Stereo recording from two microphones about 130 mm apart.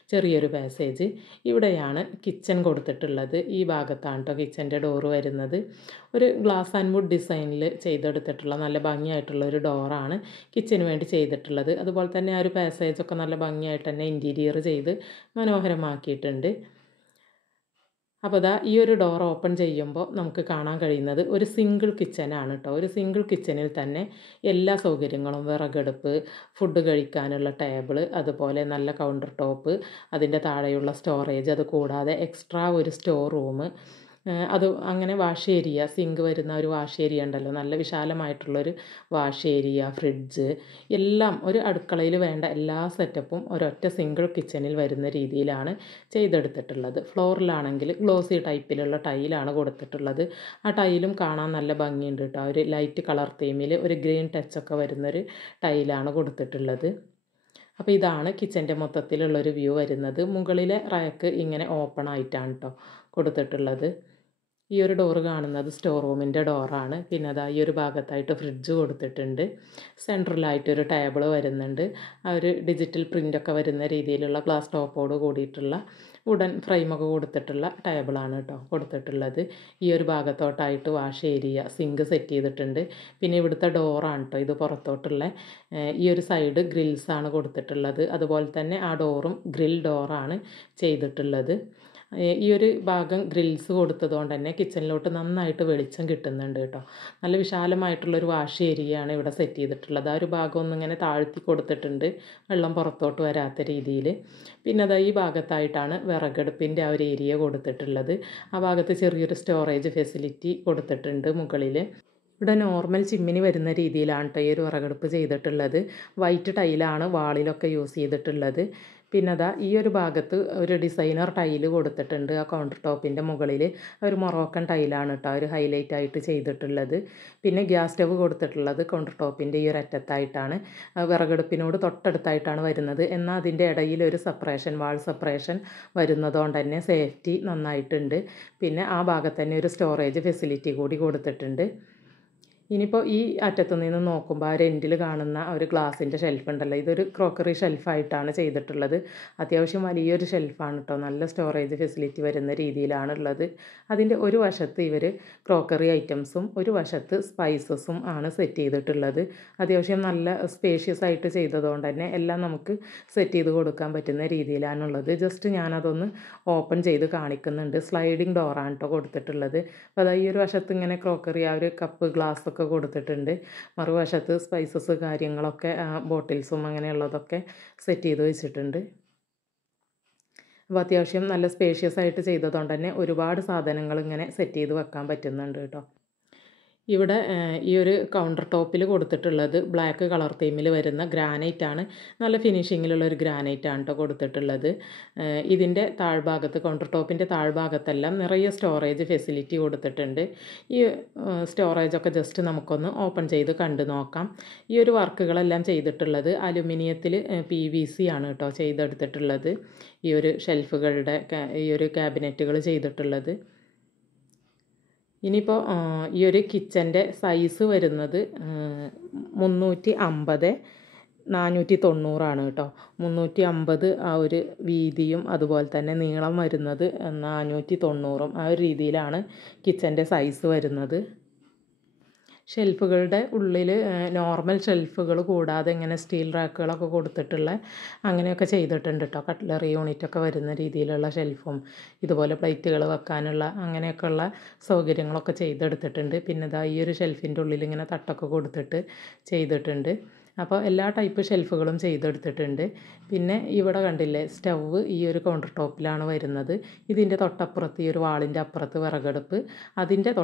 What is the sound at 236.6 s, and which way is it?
A woman's voice, 25° left (ahead or behind).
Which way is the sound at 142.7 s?
25° left (ahead or behind).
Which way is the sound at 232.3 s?
30° left (ahead or behind).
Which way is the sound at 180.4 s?
25° left (ahead or behind).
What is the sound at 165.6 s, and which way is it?
A woman's voice, 20° left (ahead or behind).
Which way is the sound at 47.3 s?
35° left (ahead or behind).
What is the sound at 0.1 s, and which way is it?
A woman's voice, 40° left (ahead or behind).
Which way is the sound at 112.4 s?
25° left (ahead or behind).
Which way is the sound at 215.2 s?
35° left (ahead or behind).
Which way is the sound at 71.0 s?
40° left (ahead or behind).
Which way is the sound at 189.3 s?
40° left (ahead or behind).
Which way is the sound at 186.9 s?
40° left (ahead or behind).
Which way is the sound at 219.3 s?
25° left (ahead or behind).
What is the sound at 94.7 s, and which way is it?
A woman's voice, 40° left (ahead or behind).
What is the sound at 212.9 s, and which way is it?
Speech, 35° left (ahead or behind).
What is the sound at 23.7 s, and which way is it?
Speech, 40° left (ahead or behind).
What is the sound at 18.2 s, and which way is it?
A woman's voice, 40° left (ahead or behind).